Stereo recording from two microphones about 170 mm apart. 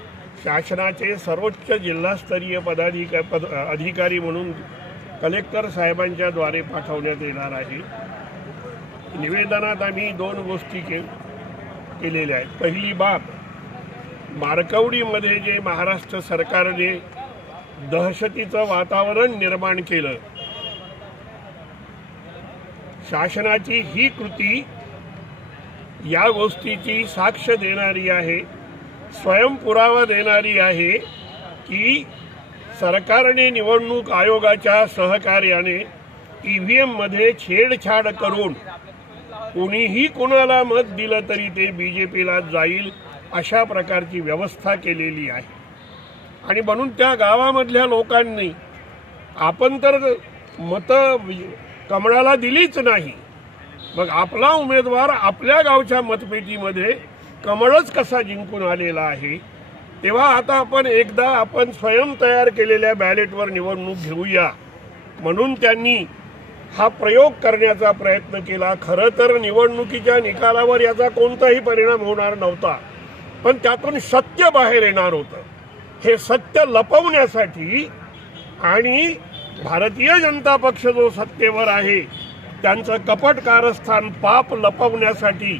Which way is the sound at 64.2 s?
30° right (ahead or behind).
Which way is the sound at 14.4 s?
30° right (ahead or behind).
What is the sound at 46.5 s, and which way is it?
Speech, 30° right (ahead or behind).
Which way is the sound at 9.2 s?
35° right (ahead or behind).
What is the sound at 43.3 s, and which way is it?
Speech, 35° right (ahead or behind).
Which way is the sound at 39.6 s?
35° right (ahead or behind).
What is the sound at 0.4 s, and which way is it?
Speech, 35° right (ahead or behind).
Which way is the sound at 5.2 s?
40° right (ahead or behind).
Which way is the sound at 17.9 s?
35° right (ahead or behind).